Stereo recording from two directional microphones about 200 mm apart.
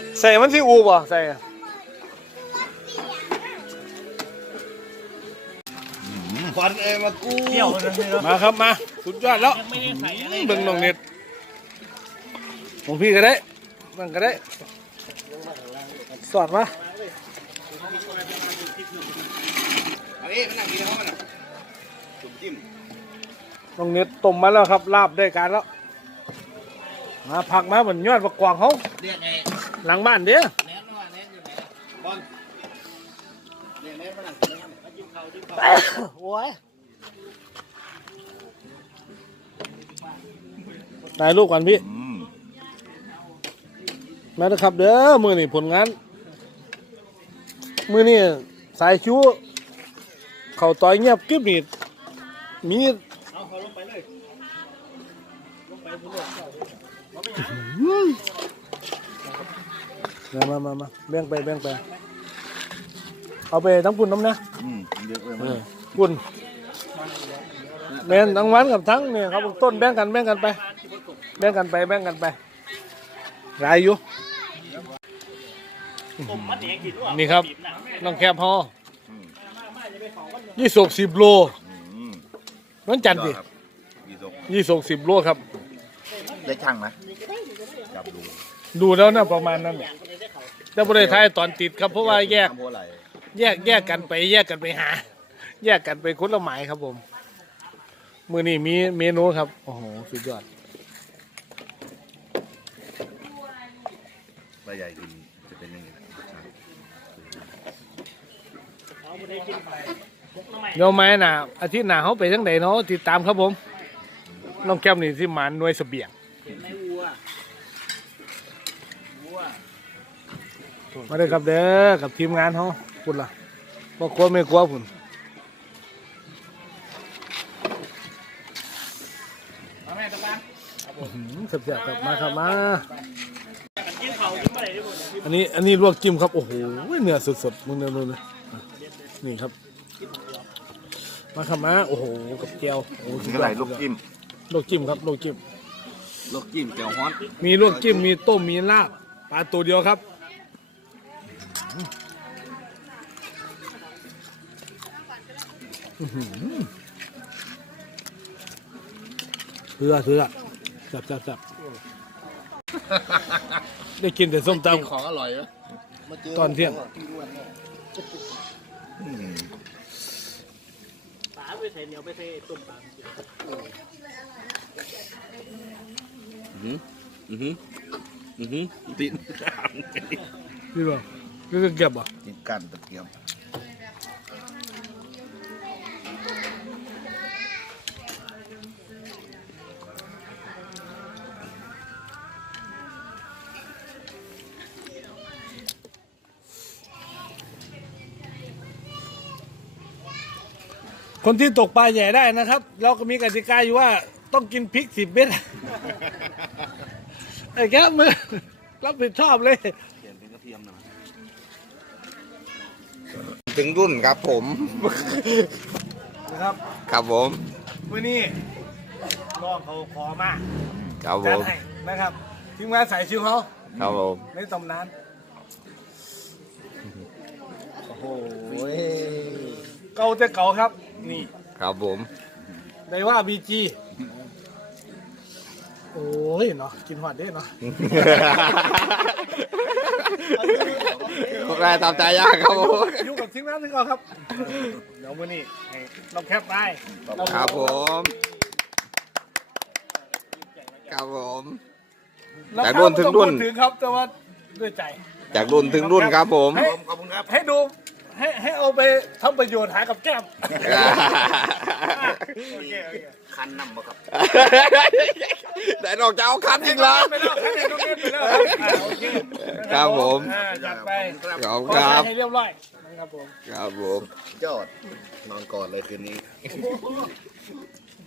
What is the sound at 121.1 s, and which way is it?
Speech, 10° right (ahead or behind).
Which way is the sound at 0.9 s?
10° left (ahead or behind).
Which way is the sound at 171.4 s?
10° right (ahead or behind).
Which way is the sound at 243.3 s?
10° left (ahead or behind).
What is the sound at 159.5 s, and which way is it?
Speech, 55° left (ahead or behind).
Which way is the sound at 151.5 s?
30° right (ahead or behind).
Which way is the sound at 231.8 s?
10° right (ahead or behind).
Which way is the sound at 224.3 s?
15° left (ahead or behind).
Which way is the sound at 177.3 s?
55° right (ahead or behind).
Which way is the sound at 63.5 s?
10° right (ahead or behind).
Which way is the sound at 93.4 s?
Centre (ahead or behind).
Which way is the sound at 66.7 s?
20° right (ahead or behind).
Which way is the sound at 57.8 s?
25° left (ahead or behind).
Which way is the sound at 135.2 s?
30° left (ahead or behind).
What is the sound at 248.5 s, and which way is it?
Clapping, 40° right (ahead or behind).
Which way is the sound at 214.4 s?
25° right (ahead or behind).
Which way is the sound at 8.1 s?
5° right (ahead or behind).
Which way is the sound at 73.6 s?
5° right (ahead or behind).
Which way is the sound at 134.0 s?
45° right (ahead or behind).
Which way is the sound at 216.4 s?
15° left (ahead or behind).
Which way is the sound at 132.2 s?
20° left (ahead or behind).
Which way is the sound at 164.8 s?
30° right (ahead or behind).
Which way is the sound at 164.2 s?
35° left (ahead or behind).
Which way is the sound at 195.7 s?
55° left (ahead or behind).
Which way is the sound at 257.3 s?
10° left (ahead or behind).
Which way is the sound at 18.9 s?
45° right (ahead or behind).